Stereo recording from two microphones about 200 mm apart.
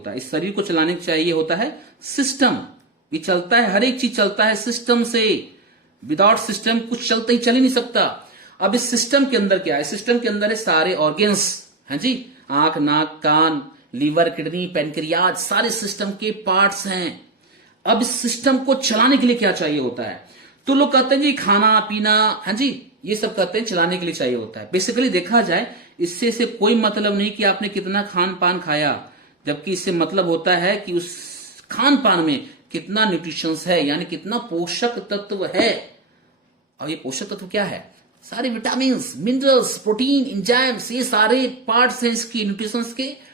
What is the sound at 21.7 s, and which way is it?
Speech, 50° right (ahead or behind).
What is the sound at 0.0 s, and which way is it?
Speech, 50° right (ahead or behind).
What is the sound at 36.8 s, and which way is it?
Speech, 50° right (ahead or behind).